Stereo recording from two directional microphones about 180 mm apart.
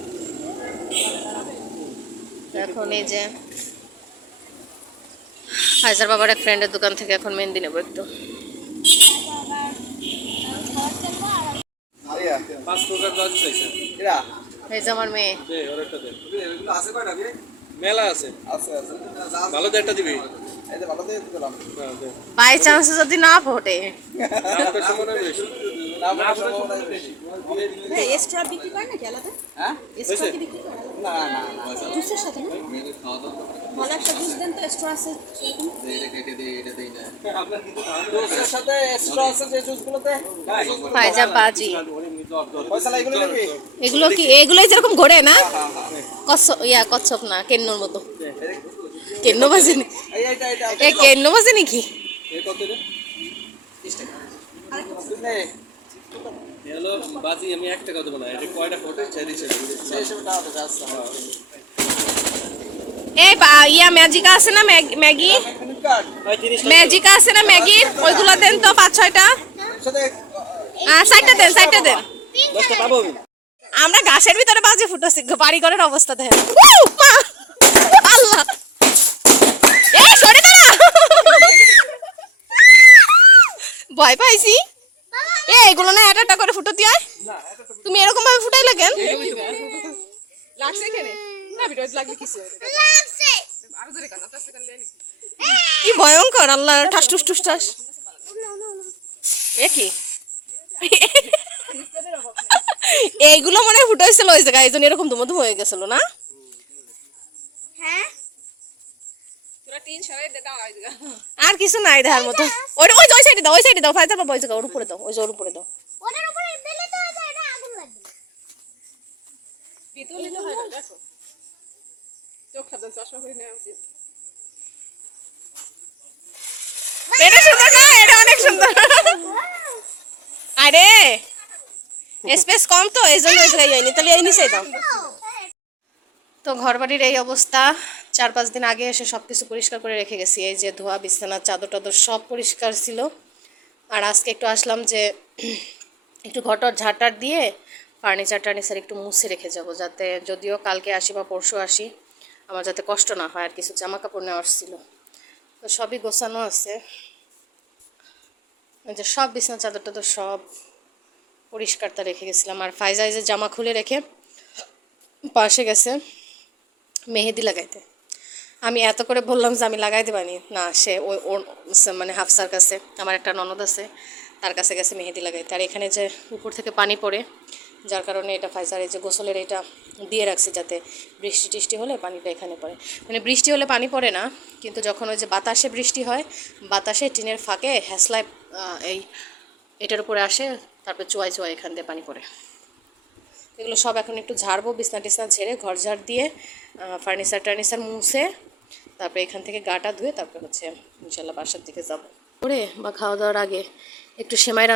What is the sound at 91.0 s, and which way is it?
Baby cry, 45° right (ahead or behind).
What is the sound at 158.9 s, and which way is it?
A woman's voice, 5° left (ahead or behind).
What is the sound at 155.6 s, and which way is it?
A woman's voice, 10° left (ahead or behind).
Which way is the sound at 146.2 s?
15° left (ahead or behind).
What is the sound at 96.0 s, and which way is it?
Speech, 15° left (ahead or behind).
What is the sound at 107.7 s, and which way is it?
Insect, 40° right (ahead or behind).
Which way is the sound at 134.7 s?
45° right (ahead or behind).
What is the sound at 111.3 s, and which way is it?
Speech, 15° left (ahead or behind).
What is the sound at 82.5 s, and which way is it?
Screaming, 65° left (ahead or behind).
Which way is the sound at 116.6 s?
10° right (ahead or behind).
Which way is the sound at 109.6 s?
30° right (ahead or behind).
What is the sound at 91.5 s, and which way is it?
A child's voice, 35° right (ahead or behind).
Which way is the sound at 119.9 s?
35° right (ahead or behind).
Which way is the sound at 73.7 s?
10° left (ahead or behind).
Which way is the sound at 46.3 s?
30° left (ahead or behind).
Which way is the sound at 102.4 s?
5° left (ahead or behind).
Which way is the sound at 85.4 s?
20° left (ahead or behind).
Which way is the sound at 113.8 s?
25° left (ahead or behind).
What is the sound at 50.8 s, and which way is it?
A woman's voice, centre (ahead or behind).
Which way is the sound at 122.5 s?
40° right (ahead or behind).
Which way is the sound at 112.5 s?
20° left (ahead or behind).